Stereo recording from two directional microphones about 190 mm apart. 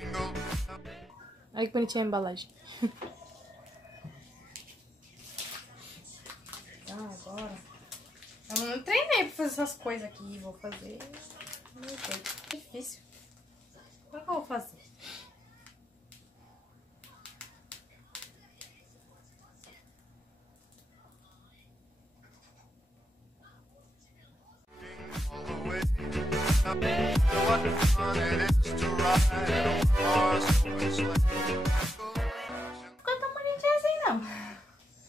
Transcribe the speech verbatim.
Olha que bonitinha a embalagem. Então agora... Eu não treinei pra fazer essas coisas aqui. Vou fazer... Meu Deus, difícil. Como é que eu vou fazer? Ficou tão bonitinho assim, não.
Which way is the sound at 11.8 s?
5° right (ahead or behind).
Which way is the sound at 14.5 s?
Centre (ahead or behind).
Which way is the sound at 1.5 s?
20° right (ahead or behind).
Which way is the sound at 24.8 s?
Centre (ahead or behind).